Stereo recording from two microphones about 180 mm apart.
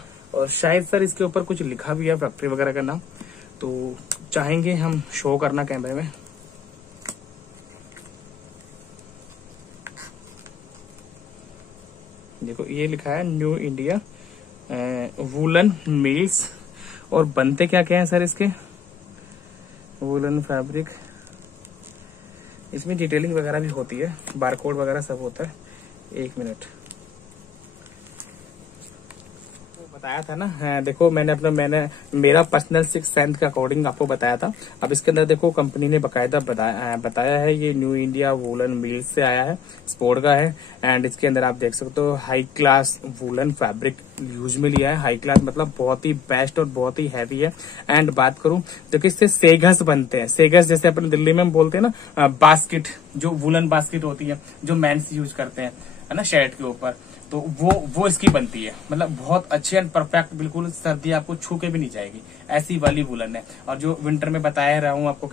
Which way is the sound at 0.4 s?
10° right (ahead or behind).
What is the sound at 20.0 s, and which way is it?
Speech, 15° right (ahead or behind).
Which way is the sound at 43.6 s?
20° left (ahead or behind).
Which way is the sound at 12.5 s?
Centre (ahead or behind).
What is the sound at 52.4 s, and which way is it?
A man's voice, 5° right (ahead or behind).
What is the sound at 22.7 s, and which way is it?
Speech, 10° right (ahead or behind).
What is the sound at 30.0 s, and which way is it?
Speech, 20° left (ahead or behind).